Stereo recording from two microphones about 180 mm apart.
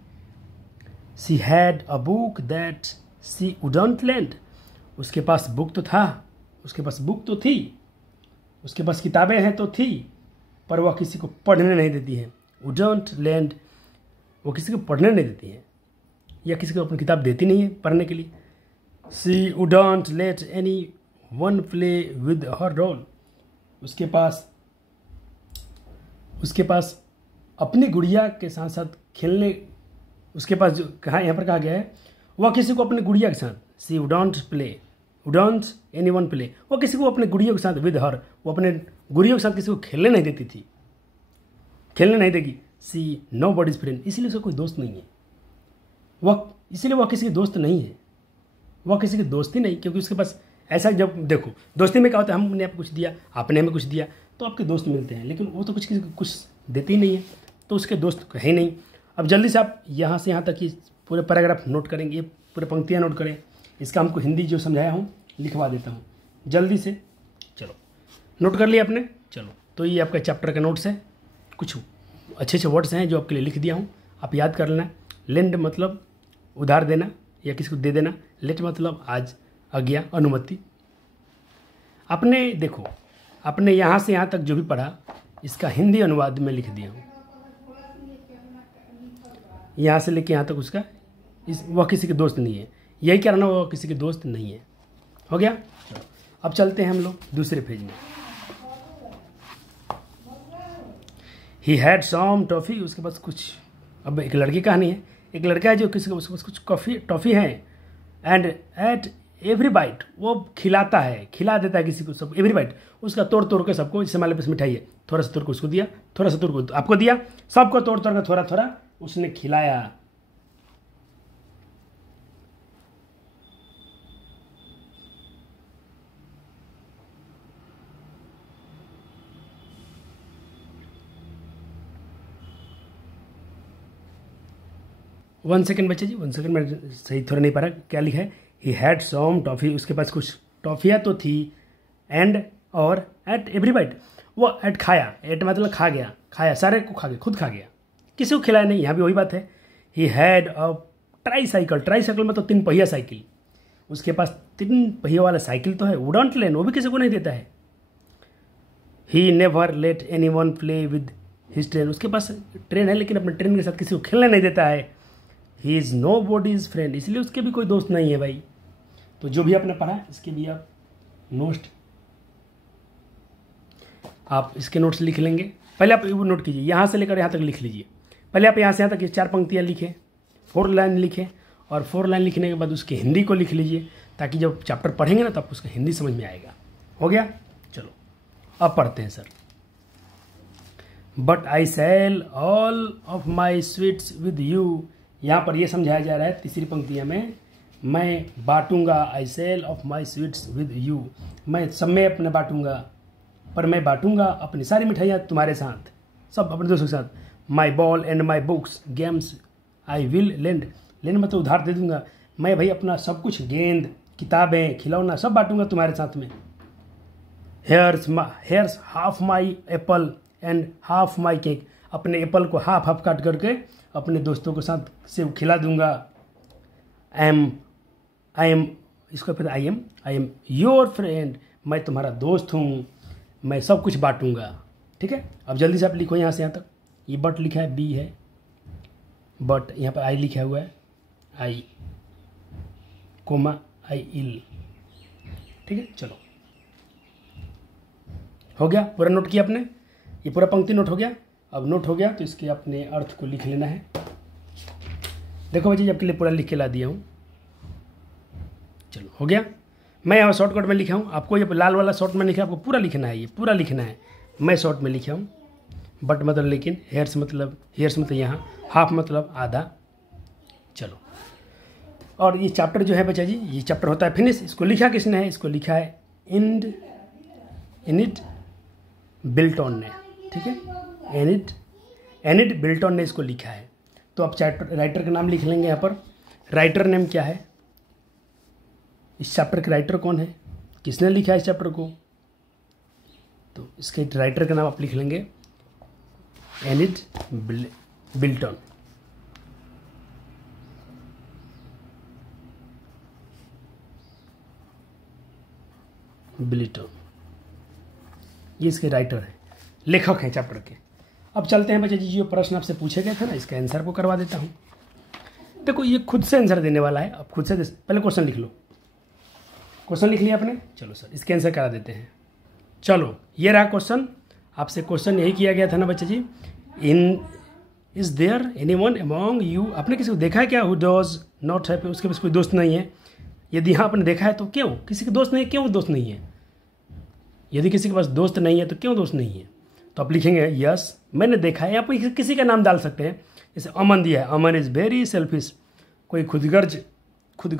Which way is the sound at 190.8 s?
10° right (ahead or behind).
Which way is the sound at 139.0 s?
10° right (ahead or behind).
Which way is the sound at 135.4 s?
Centre (ahead or behind).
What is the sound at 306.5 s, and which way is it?
Speech, 20° right (ahead or behind).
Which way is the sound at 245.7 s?
15° right (ahead or behind).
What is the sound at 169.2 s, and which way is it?
Speech, 25° right (ahead or behind).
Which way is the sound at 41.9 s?
10° right (ahead or behind).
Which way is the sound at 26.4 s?
20° right (ahead or behind).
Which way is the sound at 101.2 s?
5° right (ahead or behind).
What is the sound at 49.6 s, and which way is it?
Speech, 5° right (ahead or behind).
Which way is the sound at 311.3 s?
25° right (ahead or behind).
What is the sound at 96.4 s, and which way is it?
Speech, 20° right (ahead or behind).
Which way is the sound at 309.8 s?
Centre (ahead or behind).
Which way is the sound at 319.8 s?
20° right (ahead or behind).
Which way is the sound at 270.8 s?
Centre (ahead or behind).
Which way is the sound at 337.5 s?
Centre (ahead or behind).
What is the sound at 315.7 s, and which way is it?
Speech, centre (ahead or behind).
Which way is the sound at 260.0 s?
Centre (ahead or behind).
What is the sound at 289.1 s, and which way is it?
Speech, 15° right (ahead or behind).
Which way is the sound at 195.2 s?
25° right (ahead or behind).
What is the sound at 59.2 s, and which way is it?
Speech, 20° right (ahead or behind).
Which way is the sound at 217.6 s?
15° right (ahead or behind).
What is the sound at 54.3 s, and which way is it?
Speech, 25° right (ahead or behind).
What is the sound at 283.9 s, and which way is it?
Speech, 20° right (ahead or behind).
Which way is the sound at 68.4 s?
Centre (ahead or behind).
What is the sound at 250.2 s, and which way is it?
Speech, 20° right (ahead or behind).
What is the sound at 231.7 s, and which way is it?
Speech, 20° right (ahead or behind).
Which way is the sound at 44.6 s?
25° right (ahead or behind).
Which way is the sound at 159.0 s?
10° right (ahead or behind).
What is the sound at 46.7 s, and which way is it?
Speech, 20° right (ahead or behind).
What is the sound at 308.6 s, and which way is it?
Speech, 20° right (ahead or behind).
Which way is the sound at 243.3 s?
40° right (ahead or behind).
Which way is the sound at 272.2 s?
15° right (ahead or behind).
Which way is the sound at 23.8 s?
25° right (ahead or behind).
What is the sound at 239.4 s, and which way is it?
Speech, 15° right (ahead or behind).